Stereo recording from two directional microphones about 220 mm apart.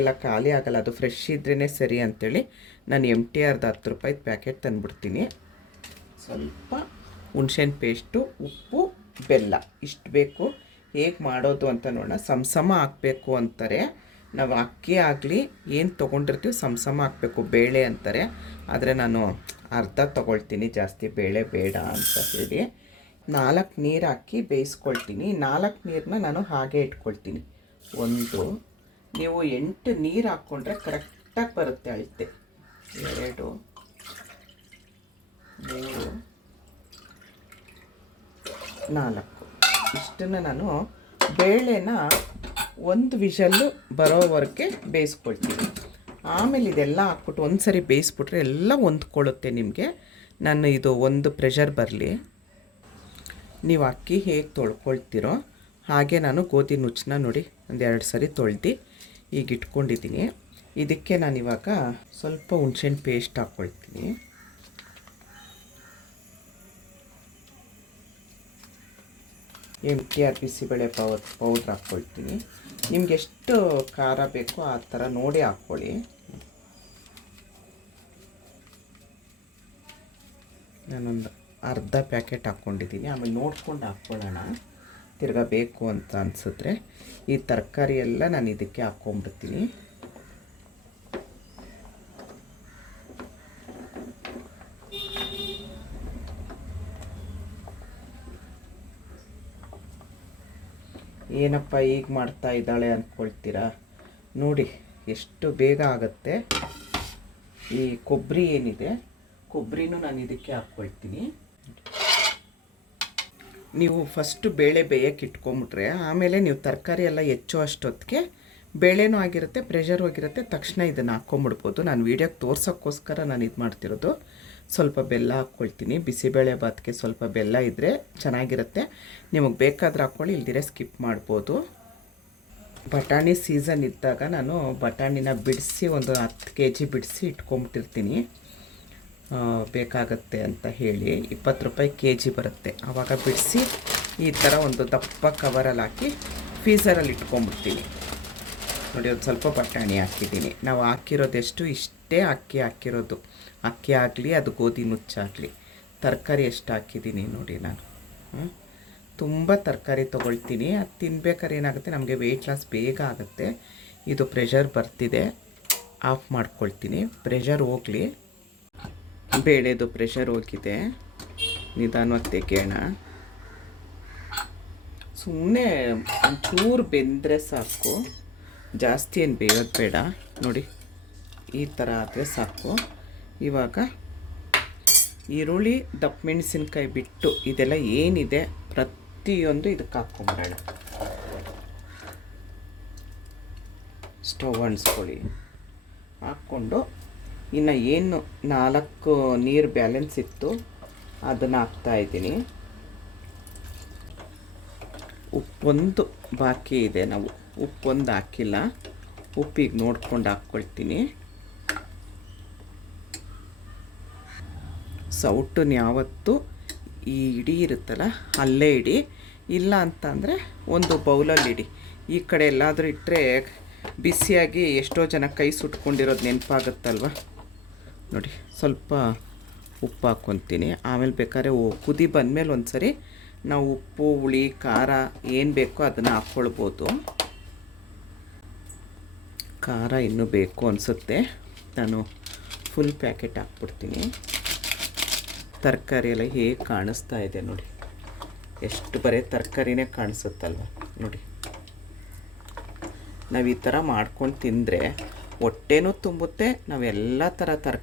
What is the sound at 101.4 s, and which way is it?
Speech, 45° left (ahead or behind).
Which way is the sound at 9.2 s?
50° left (ahead or behind).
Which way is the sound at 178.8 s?
35° left (ahead or behind).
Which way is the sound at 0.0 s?
50° left (ahead or behind).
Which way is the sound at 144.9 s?
50° left (ahead or behind).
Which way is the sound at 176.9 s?
55° left (ahead or behind).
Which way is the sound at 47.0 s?
40° left (ahead or behind).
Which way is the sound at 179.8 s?
55° left (ahead or behind).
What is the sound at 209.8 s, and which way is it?
Speech, 50° left (ahead or behind).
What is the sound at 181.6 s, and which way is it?
Speech, 35° left (ahead or behind).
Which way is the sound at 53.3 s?
55° left (ahead or behind).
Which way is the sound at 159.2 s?
50° left (ahead or behind).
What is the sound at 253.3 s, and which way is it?
Speech, 40° left (ahead or behind).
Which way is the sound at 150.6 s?
50° left (ahead or behind).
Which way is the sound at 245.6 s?
50° left (ahead or behind).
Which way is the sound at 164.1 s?
55° left (ahead or behind).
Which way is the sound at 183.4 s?
45° left (ahead or behind).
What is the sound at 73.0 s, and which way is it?
Speech, 50° left (ahead or behind).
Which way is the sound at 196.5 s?
50° left (ahead or behind).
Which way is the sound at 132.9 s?
55° left (ahead or behind).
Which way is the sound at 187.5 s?
35° left (ahead or behind).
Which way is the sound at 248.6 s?
40° left (ahead or behind).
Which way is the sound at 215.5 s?
50° left (ahead or behind).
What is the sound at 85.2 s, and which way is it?
Speech, 45° left (ahead or behind).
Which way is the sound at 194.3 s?
45° left (ahead or behind).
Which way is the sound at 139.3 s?
50° left (ahead or behind).